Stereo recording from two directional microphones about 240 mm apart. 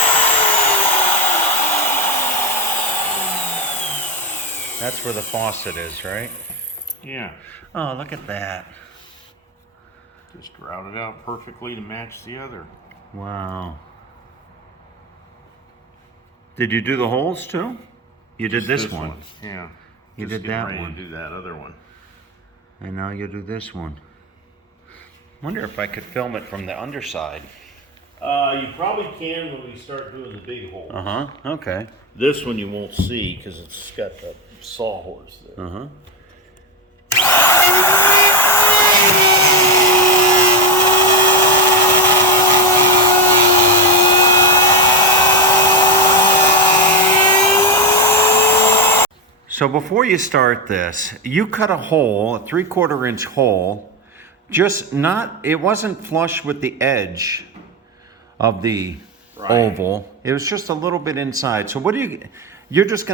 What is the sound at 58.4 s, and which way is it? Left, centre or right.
A man's voice, centre.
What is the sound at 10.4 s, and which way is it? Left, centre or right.
Speech, centre.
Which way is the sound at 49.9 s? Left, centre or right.
Right.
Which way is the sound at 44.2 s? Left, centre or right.
Centre.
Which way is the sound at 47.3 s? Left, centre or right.
Centre.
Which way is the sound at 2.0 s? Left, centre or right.
Centre.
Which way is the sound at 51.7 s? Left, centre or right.
Centre.